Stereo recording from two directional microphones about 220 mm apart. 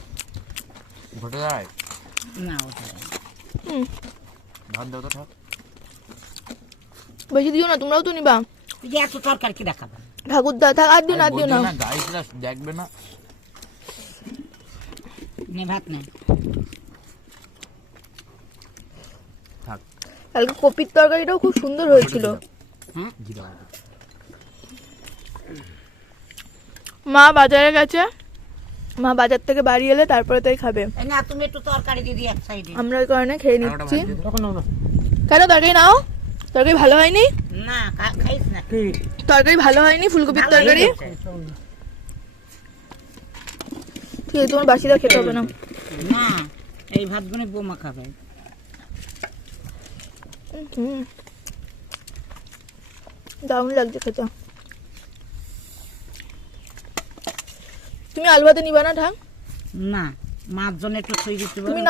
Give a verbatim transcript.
ভোটে যায় না ওঠে হুম ভাত দাও তো ঠাক বেশি দিও না তোমরাও তো নিবা যে এত তরকারি কি দেখাবে ঠাকুর দা থাক আর দিও না দিও না গাইসরা দেখবে না নে ভাত নে থাক কালকে কপির তরকারিটাও খুব সুন্দর হয়েছিল হ্যাঁ জিরা মা বাজারে গেছে মা বাজার থেকে বাড়ি এলে তারপরে তাই খাবে না তুমি একটু তরকারি দিদি এক সাইডে আমরা এই কারণে খেয়ে নিচ্ছি তখন নাও না কেন তরকারি নাও তরকারি ভালো হয়নি না খাইছ না তরকারি ভালো হয়নি ফুলকপির তরকারি ঠিক আছে তোমার বাসিটা খেতে হবে না না এই ভাতগুলো বোমা খাবে হুম দারুণ লাগছে খেতে তুমি আলু ভাতে নিবা না ঠাক না মার জন্য একটু থই দিতে তুমি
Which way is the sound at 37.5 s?
65° left (ahead or behind).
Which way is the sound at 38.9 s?
50° right (ahead or behind).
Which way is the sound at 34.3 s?
25° right (ahead or behind).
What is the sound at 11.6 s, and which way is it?
Speech, 20° right (ahead or behind).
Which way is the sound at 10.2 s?
10° left (ahead or behind).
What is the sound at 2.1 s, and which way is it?
Speech, 25° left (ahead or behind).